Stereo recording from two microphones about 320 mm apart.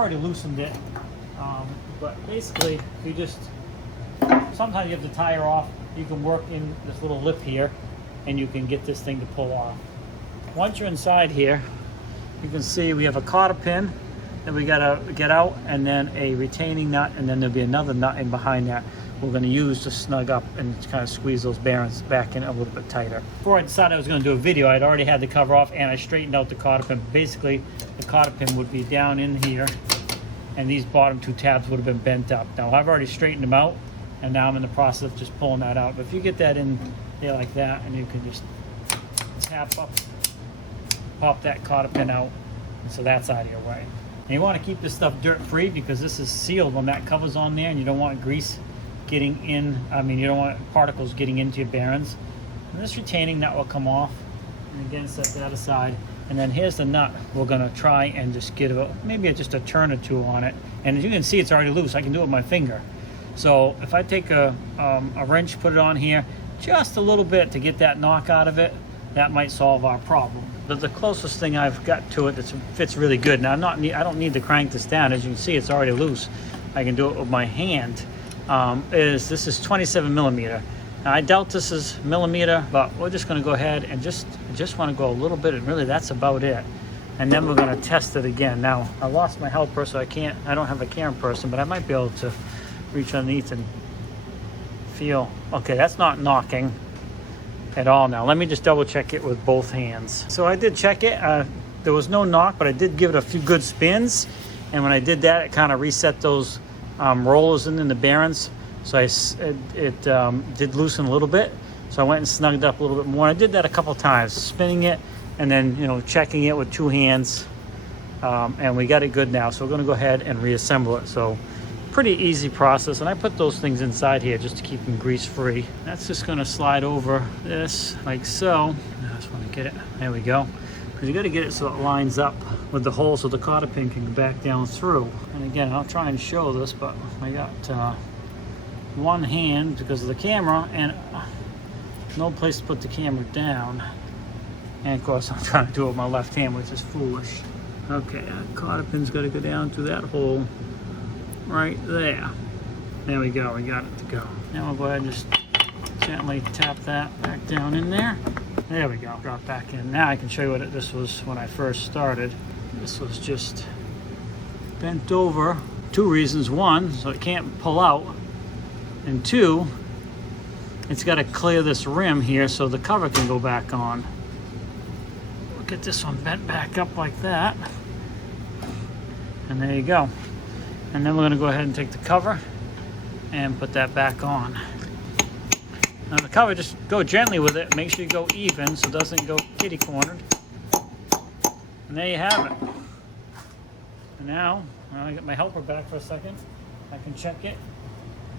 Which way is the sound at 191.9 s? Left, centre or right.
Centre.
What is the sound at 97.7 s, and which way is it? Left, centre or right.
Speech, centre.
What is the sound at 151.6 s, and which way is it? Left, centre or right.
Speech, centre.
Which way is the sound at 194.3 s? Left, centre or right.
Right.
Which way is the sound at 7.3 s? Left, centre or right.
Centre.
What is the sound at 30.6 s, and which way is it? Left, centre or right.
Speech, right.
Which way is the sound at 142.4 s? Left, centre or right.
Centre.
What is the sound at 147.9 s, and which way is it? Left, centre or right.
Speech, centre.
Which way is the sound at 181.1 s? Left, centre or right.
Centre.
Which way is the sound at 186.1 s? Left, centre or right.
Centre.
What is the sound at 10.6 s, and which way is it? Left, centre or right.
Speech, centre.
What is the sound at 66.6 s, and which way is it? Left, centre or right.
Speech, right.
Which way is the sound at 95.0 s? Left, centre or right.
Centre.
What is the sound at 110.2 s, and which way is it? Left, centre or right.
Speech, centre.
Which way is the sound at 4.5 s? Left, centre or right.
Centre.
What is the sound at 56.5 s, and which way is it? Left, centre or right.
Speech, right.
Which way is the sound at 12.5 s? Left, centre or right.
Centre.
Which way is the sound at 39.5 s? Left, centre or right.
Right.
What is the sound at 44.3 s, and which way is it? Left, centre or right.
Speech, right.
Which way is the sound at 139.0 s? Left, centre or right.
Centre.